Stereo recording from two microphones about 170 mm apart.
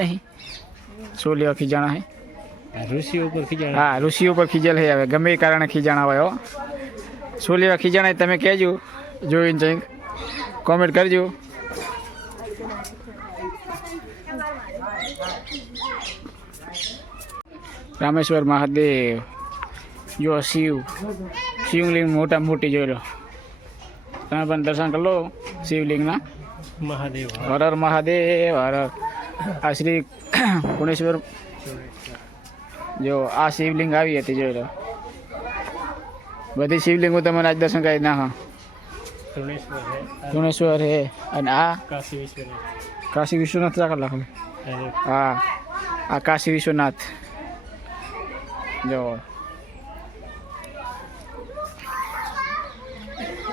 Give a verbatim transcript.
શું લેવા ખીજાણા હે ઋષિ ઉપર ખીજાણા હા ઋષિ ઉપર ખીજેલ હે હવે ગમે કારણે ખીજાણા હોય હો શું લેવા ખીજાણા તમે કહેજો જોઈને જઈને કોમેન્ટ કરજો રામેશ્વર મહાદેવ જો શિવ શિવલિંગ મોટા મોટી જોઈ લો તમે પણ દર્શન કરી લો શિવલિંગના મહાદેવ હર હર મહાદેવ હર આ શ્રી પુણેશ્વર જો આ શિવલિંગ આવી હતી જોઈ લો બધી શિવલિંગો તમને આજ દર્શન કરી ના હા પુણેશ્વર હે અને આ કાશી વિશ્વનાથ કાશી વિશ્વનાથ ચાકર લાખો હા આ કાશી વિશ્વનાથ જો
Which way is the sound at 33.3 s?
5° left (ahead or behind).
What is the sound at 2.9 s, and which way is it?
Speech, 65° left (ahead or behind).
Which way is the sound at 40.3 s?
30° left (ahead or behind).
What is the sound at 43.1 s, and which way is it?
Speech, centre (ahead or behind).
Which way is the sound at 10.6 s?
5° right (ahead or behind).